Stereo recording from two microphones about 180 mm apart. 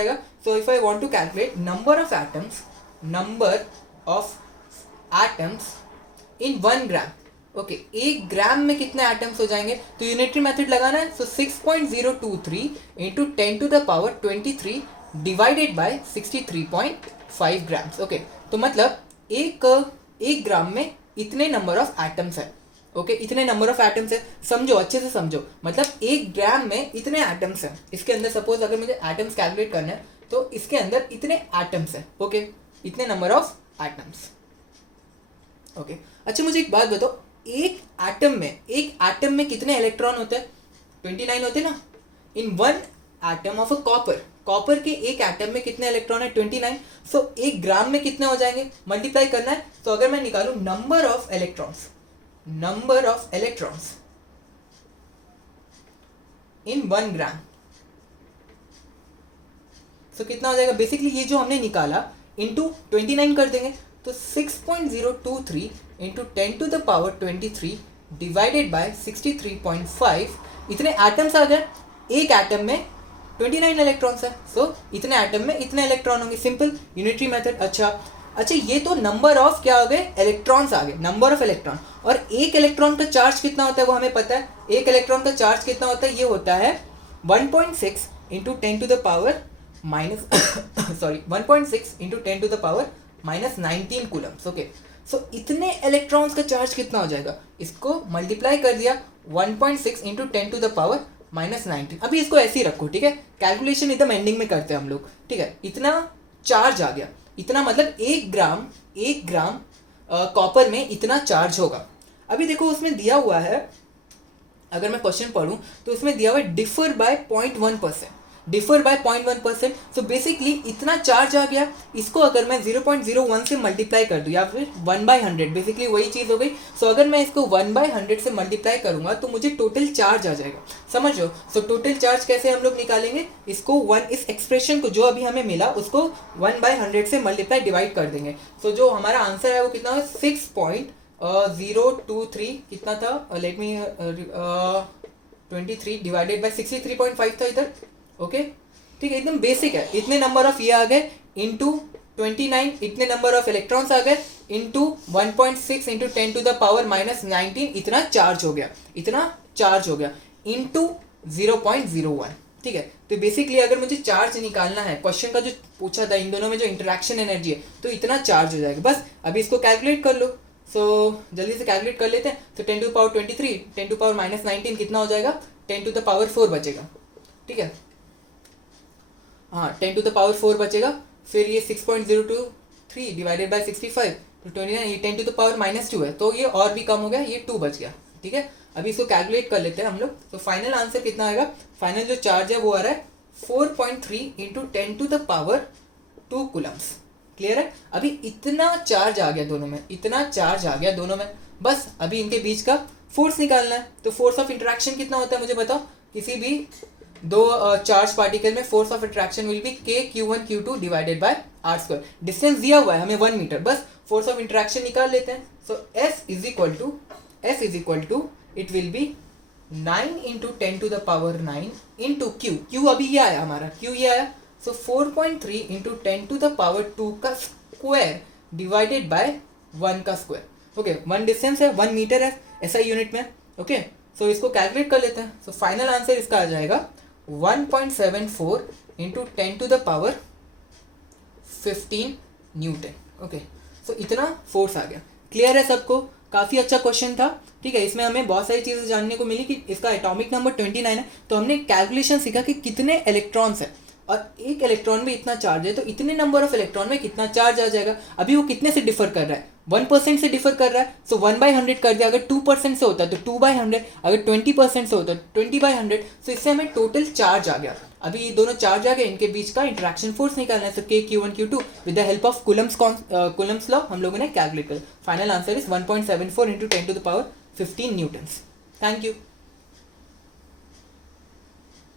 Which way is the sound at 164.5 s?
45° right (ahead or behind).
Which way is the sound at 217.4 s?
45° right (ahead or behind).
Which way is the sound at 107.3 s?
35° right (ahead or behind).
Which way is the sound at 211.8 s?
40° right (ahead or behind).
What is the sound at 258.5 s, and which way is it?
Speech, 40° right (ahead or behind).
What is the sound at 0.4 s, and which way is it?
Speech, 45° right (ahead or behind).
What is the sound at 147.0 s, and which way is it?
Speech, 40° right (ahead or behind).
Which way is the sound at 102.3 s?
40° right (ahead or behind).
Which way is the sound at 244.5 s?
45° right (ahead or behind).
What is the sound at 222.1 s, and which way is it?
Speech, 40° right (ahead or behind).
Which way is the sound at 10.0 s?
35° right (ahead or behind).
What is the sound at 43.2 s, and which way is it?
A woman's voice, 40° right (ahead or behind).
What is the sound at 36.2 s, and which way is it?
A woman's voice, 45° right (ahead or behind).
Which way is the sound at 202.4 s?
40° right (ahead or behind).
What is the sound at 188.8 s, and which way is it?
A woman's voice, 40° right (ahead or behind).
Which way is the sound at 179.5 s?
40° right (ahead or behind).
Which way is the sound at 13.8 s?
30° right (ahead or behind).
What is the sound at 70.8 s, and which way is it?
Speech, 35° right (ahead or behind).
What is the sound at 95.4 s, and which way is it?
Speech, 40° right (ahead or behind).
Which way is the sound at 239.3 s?
35° right (ahead or behind).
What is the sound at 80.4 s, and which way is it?
Speech, 35° right (ahead or behind).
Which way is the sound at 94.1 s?
35° right (ahead or behind).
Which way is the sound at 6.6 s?
40° right (ahead or behind).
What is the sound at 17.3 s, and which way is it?
Speech, 30° right (ahead or behind).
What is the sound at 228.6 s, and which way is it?
Speech, 35° right (ahead or behind).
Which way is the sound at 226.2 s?
35° right (ahead or behind).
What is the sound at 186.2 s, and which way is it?
Speech, 35° right (ahead or behind).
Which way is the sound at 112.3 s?
40° right (ahead or behind).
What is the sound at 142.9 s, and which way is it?
Speech, 40° right (ahead or behind).